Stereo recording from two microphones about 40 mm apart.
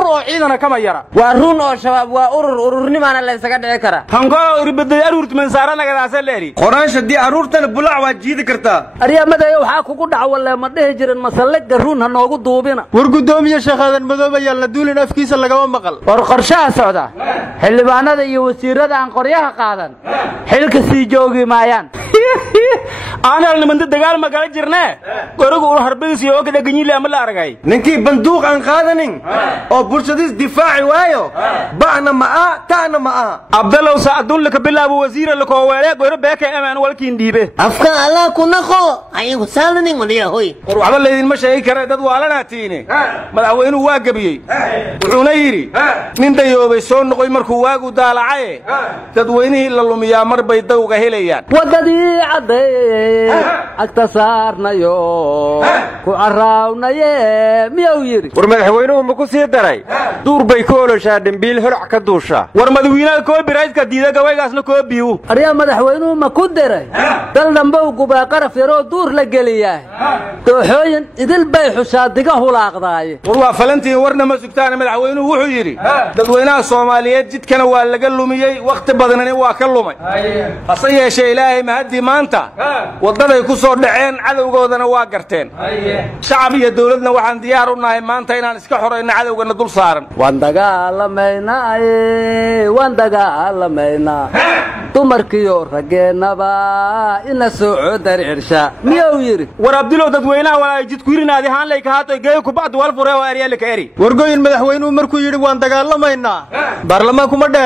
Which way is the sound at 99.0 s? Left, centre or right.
Centre.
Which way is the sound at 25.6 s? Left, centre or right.
Left.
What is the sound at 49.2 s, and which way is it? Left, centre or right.
A man's voice, right.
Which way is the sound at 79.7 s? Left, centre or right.
Left.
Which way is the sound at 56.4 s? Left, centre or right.
Left.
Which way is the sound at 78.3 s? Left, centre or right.
Right.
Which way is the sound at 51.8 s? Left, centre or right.
Left.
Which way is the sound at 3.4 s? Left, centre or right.
Right.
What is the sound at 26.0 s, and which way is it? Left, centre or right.
A man's voice, left.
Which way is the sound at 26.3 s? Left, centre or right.
Left.